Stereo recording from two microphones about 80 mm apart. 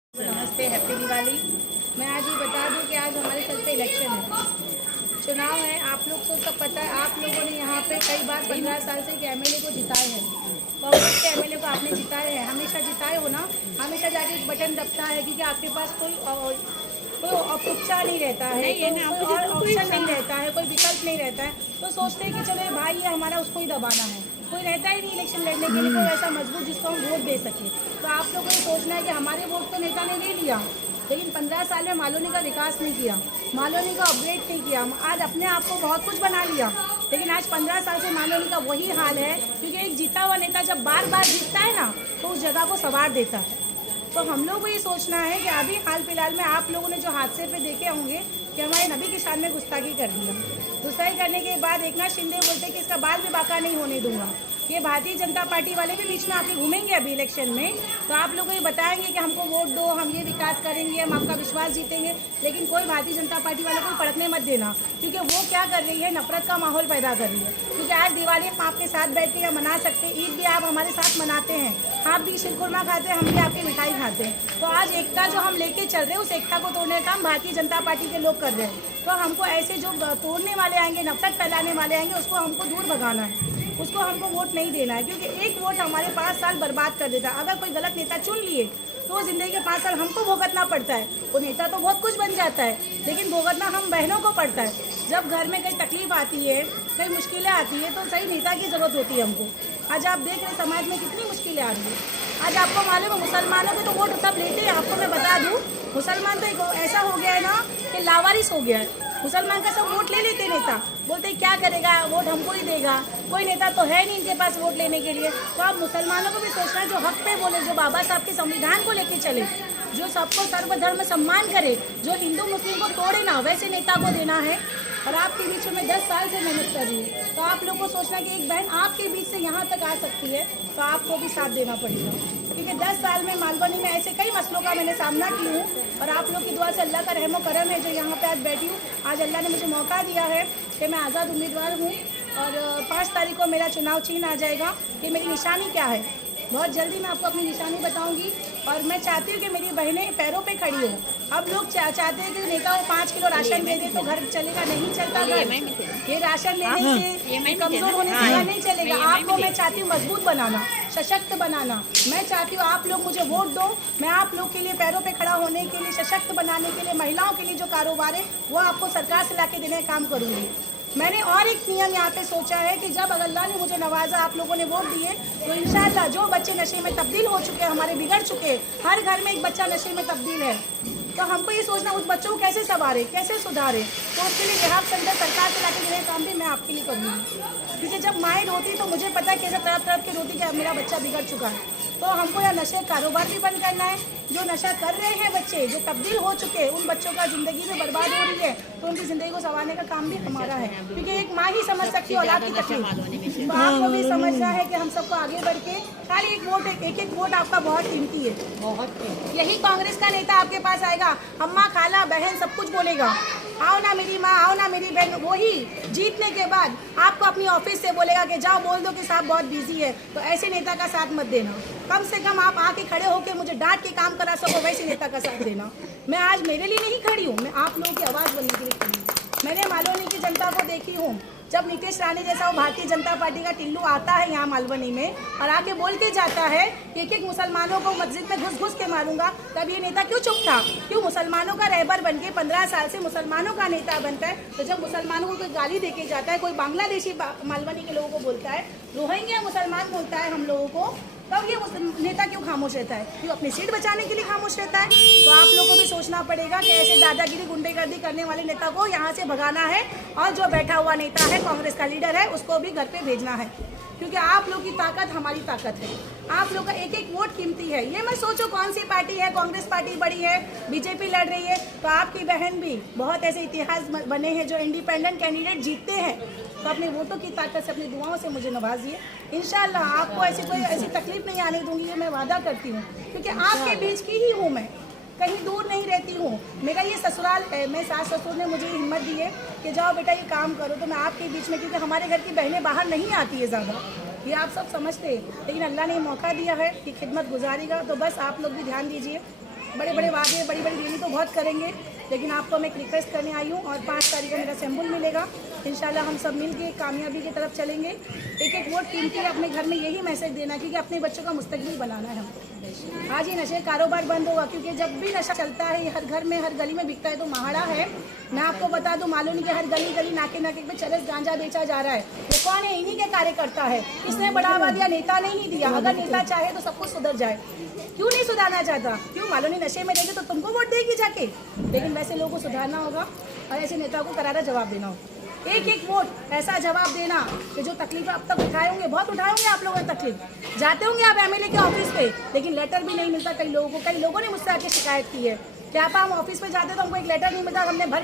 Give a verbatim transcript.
नमस्ते, हैप्पी दिवाली। मैं आज ये बता दूं कि आज हमारे चलते इलेक्शन है, चुनाव है। आप लोग को सब पता है, आप लोगों ने यहाँ पे कई बार पंद्रह साल से एक एम एल ए को जिताए हैं, कांग्रेस के एम एल ए को आपने जिताए हैं, हमेशा जिताए हो ना। हमेशा जाके एक बटन दबता है क्योंकि आपके पास कोई कोई उपचार नहीं रहता है, नहीं, तो कोई और ऑप्शन नहीं रहता है, कोई विकल्प नहीं रहता है, तो सोचते हैं कि चलो भाई ये हमारा उसको ही दबाना है। कोई रहता ही नहीं इलेक्शन लड़ने के लिए, कोई ऐसा मजबूत जिसको हम वोट दे सकें। तो आप लोगों को सोचना है कि हमारे वोट तो नेता ने नहीं लिया, लेकिन पंद्रह साल में मालोनी का विकास नहीं किया, मालोनी का अपग्रेड नहीं किया। आज अपने आप को बहुत कुछ बना लिया, लेकिन आज पंद्रह साल से मालोनी का वही हाल है। क्योंकि एक जीता हुआ नेता जब बार बार जीतता है ना, तो उस जगह को संवार देता है। तो हम लोग को ये सोचना है कि अभी हाल फिलहाल में आप लोगों ने जो हादसे पे देखे होंगे कि हमारे नबी की शान में गुस्ताखी कर दिया। गुस्ताखी करने के बाद एक नाथ शिंदे बोलते कि इसका बाल भी बाका नहीं होने दूंगा। ये भारतीय जनता पार्टी वाले भी बीच में आके घूमेंगे अभी इलेक्शन में, तो आप लोगों को ये बताएंगे कि हमको वोट दो, हम ये विकास करेंगे, हम आपका विश्वास जीतेंगे। लेकिन कोई भारतीय जनता पार्टी वालों को पड़कने मत देना, क्योंकि वो क्या कर रही है, नफरत का माहौल पैदा कर रही है। क्योंकि आज दिवाली हम आपके साथ बैठ के मना सकते हैं, ईद भी आप हमारे साथ मनाते हैं, आप भी शीरकुरमा खाते हैं, हम भी आपकी मिठाई खाते हैं। तो आज एकता जो हम लेके चल रहे हैं, उस एकता को तोड़ने का काम भारतीय जनता पार्टी के लोग कर रहे हैं। तो हमको ऐसे जो तोड़ने वाले आएंगे, नफरत फैलाने वाले आएंगे, उसको हमको दूर भगाना है, उसको हमको वोट नहीं देना है। क्योंकि एक वोट हमारे पाँच साल बर्बाद कर देता है। अगर कोई गलत नेता चुन लिए तो जिंदगी के पाँच साल हमको भुगतना पड़ता है। वो नेता तो बहुत कुछ बन जाता है, लेकिन भुगतना हम बहनों को पड़ता है। जब घर में कई तकलीफ आती है, कई मुश्किलें आती है, तो सही नेता की ज़रूरत होती है हमको। आज आप देख रहे समाज में कितनी मुश्किलें आ रही है। आज आपको मालूम है मुसलमानों के तो वोट सब लेते हैं। आपको मैं बता दूँ, मुसलमान तो एक ऐसा हो गया है ना कि लावारिस हो गया है। मुसलमान का सब वोट ले लेते नेता, बोलते क्या करेगा, वोट हमको ही देगा, कोई नेता तो है नहीं इनके पास वोट लेने के लिए। तो आप मुसलमानों को भी सोचना, जो हक पे बोले, जो बाबा साहब के संविधान को लेके चले, जो सबको सर्वधर्म सम्मान करे, जो हिंदू मुस्लिम को तोड़े ना, वैसे नेता को देना है। और आपके बीच में दस साल से मेहनत कर रही है, तो आप लोग को सोचना कि एक बहन आपके बीच से यहाँ तक आ सकती है, तो आपको भी साथ देना पड़ेगा। क्योंकि दस साल में मालवनी में ऐसे कई मसलों का मैंने सामना की हूँ, और आप लोग की दुआ से अल्लाह का रहमो करम है जो यहाँ पे आज बैठी हूँ। आज अल्लाह ने मुझे मौका दिया है कि मैं आज़ाद उम्मीदवार हूँ, और पाँच तारीख को मेरा चुनाव चिन्ह आ जाएगा कि मेरी निशानी क्या है। बहुत जल्दी मैं आपको अपनी निशानी बताऊंगी, और मैं चाहती हूँ कि मेरी बहनें पैरों पे खड़ी हो। अब लोग चा, चाहते हैं कि नेता वो पाँच किलो राशन दे दे तो घर चलेगा, नहीं चलता घर। ये राशन लेने से, कमजोर होने से घर नहीं चलेगा। आपको मैं चाहती हूँ मजबूत बनाना, सशक्त बनाना। मैं चाहती हूँ आप लोग मुझे वोट दो, मैं आप लोग के लिए पैरों पे खड़ा होने के लिए, सशक्त बनाने के लिए, महिलाओं के लिए जो कारोबार है वो आपको सरकार से ला के देने का काम करूँगी। मैंने और एक नियम यहाँ पे सोचा है कि जब अल्लाह ने मुझे नवाजा, आप लोगों ने वोट दिए, तो इंशाल्लाह जो बच्चे नशे में तब्दील हो चुके हैं, हमारे बिगड़ चुके हैं, हर घर में एक बच्चा नशे में तब्दील है, तो हमको ये सोचना उस बच्चों को कैसे संवारे, कैसे सुधारे। तो उसके लिए लिहाज से अंदर सरकार से लाके देने का काम भी मैं आपके लिए करूँगी। क्योंकि जब माएँ रोती तो मुझे पता है कैसे तड़प तड़प के रोती कि मेरा बच्चा बिगड़ चुका है। तो हमको यह नशे कारोबार भी बंद करना है। जो नशा कर रहे हैं बच्चे, जो तब्दील हो चुके हैं, उन बच्चों का ज़िंदगी में बर्बाद हो रही है, तो उनकी ज़िंदगी को संवारने का काम भी हमारा है, क्योंकि एक माँ ही समझ सकती है औलाद की तकलीफ। तो आपको भी समझना है कि हम सबको आगे बढ़ के, खाली एक वोट, एक एक वोट आपका बहुत कीमती है, बहुत। यही कांग्रेस का नेता आपके पास आएगा, अम्मा, खाला, बहन सब कुछ बोलेगा, आओ ना मेरी माँ, आओ ना मेरी बहन। वही जीतने के बाद आपको अपनी ऑफिस से बोलेगा कि जाओ बोल दो कि साहब बहुत बिजी है। तो ऐसे नेता का साथ मत देना। कम से कम आप आके खड़े होके मुझे डांट के काम करा सको, वैसे नेता का साथ देना। मैं आज मेरे लिए नहीं खड़ी हूँ, मैं आप लोगों की आवाज़ बनने के लिए खड़ी हूँ। मैंने मालवनी की जनता को देखी हूँ, जब नीतीश राणे जैसा वो भारतीय जनता पार्टी का टिल्लू आता है यहाँ मालवनी में और आके बोल के जाता है कि एक एक मुसलमानों को मस्जिद में घुस घुस के मारूंगा, तब ये नेता क्यों चुप था? क्यों मुसलमानों का रहबर बन के पंद्रह साल से मुसलमानों का नेता बनता है, तो जब मुसलमानों को कोई गाली दे के जाता है, कोई बांग्लादेशी मालवनी के लोगों को बोलता है, रोहिंग्या मुसलमान बोलता है हम लोगों को, तब ये नेता क्यों खामोश रहता है? क्यों अपनी सीट बचाने के लिए खामोश रहता है? तो आप लोगों को भी सोचना पड़ेगा कि ऐसे दादागिरी, गुंडेगर्दी करने वाले नेता को यहाँ से भगाना है, और जो बैठा हुआ नेता है, कांग्रेस का लीडर है, उसको भी घर पे भेजना है, क्योंकि आप लोग की ताकत हमारी ताकत है। आप लोग का एक एक वोट कीमती है। ये मैं सोचो कौन सी पार्टी है, कांग्रेस पार्टी बड़ी है, बीजेपी लड़ रही है, तो आपकी बहन भी, बहुत ऐसे इतिहास बने हैं जो इंडिपेंडेंट कैंडिडेट जीतते हैं। तो अपने वोटों की ताकत से, अपनी दुआओं से मुझे नवाजिए। इंशाल्लाह आपको ऐसी कोई ऐसी तकलीफ नहीं आने दूंगी, ये मैं वादा करती हूँ, क्योंकि आपके बीच की ही हूँ मैं, कहीं दूर नहीं रहती हूँ। मेरा ये ससुराल है, मैं सास ससुर ने मुझे हिम्मत दी है कि जाओ बेटा ये काम करो, तो मैं आपके बीच में, क्योंकि हमारे घर की बहनें बाहर नहीं आती है ज़्यादा, ये आप सब समझते हैं, लेकिन अल्लाह ने मौका दिया है कि खिदमत गुजारेगा। तो बस आप लोग भी ध्यान दीजिए। बड़े बड़े वादे, बड़ी बड़ी रैली तो बहुत करेंगे, लेकिन आपको मैं एक रिक्वेस्ट करने आई हूँ, और पाँच तारीख को मेरा सैंपल मिलेगा। इंशाल्लाह हम सब मिल के कामयाबी की तरफ चलेंगे। एक एक वोट कीमती है, अपने घर में यही मैसेज देना, क्योंकि अपने बच्चों का मुस्तकबिल बनाना है हमको। आज ये नशे कारोबार बंद होगा, क्योंकि जब भी नशा चलता है, हर घर में, हर गली में बिकता है। तो महाड़ा है, मैं आपको बता दूं, मालूनी के हर गली गली, नाके नाके में चरस गांजा बेचा जा रहा है। वो कौन है? इन्हीं के कार्यकर्ता है। किसने बढ़ावा दिया? नेता ने ही दिया। अगर नेता चाहे तो सब कुछ सुधर जाए, क्यों नहीं सुधारना चाहता? क्यों? मालूनी नशे में रहेगी तो तुमको वोट देगी जाके, लेकिन वैसे लोगों को सुधारना होगा और ऐसे नेता को करारा जवाब देना होगा। एक एक वोट ऐसा जवाब देना कि जो तकलीफ अब तक उठाए होंगे, बहुत उठाए होंगे आप लोगों ने तकलीफ, जाते होंगे आप एमएलए के ऑफिस पे, लेकिन लेटर भी नहीं मिलता कई लोगों को। कई लोगों ने मुझसे आके शिकायत की है कि आप हम ऑफिस पे जाते तो हमको एक लेटर नहीं मिलता, हमने भर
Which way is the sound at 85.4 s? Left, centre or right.
Right.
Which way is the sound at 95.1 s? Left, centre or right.
Right.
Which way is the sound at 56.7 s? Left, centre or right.
Right.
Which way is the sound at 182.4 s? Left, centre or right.
Right.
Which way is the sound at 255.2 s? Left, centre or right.
Right.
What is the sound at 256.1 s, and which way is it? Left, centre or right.
A woman's voice, right.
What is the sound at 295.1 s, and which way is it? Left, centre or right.
A woman's voice, right.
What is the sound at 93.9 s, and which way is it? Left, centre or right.
Speech, right.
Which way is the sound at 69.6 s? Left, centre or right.
Right.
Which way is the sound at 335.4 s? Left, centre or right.
Right.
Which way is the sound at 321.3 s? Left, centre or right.
Right.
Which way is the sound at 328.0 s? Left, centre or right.
Right.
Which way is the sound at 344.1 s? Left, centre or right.
Right.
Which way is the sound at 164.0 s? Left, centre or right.
Right.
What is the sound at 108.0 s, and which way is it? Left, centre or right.
Speech, right.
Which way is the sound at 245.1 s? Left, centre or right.
Centre.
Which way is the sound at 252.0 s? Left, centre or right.
Right.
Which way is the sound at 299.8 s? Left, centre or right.
Right.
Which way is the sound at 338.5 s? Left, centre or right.
Right.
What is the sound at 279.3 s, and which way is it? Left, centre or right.
A woman's voice, right.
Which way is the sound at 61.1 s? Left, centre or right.
Right.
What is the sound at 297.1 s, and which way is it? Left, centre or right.
A woman's voice, right.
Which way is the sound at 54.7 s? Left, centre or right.
Right.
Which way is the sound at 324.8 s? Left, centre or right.
Right.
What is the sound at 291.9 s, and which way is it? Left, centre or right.
A woman's voice, right.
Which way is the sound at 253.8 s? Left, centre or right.
Right.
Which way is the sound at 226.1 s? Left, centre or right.
Right.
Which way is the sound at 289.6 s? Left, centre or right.
Right.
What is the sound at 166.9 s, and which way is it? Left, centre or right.
Speech, right.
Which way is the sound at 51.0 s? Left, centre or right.
Right.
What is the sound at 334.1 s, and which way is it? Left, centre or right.
A woman's voice, right.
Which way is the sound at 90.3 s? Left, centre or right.
Right.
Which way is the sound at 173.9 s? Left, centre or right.
Right.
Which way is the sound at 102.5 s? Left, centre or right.
Right.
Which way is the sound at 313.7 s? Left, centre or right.
Right.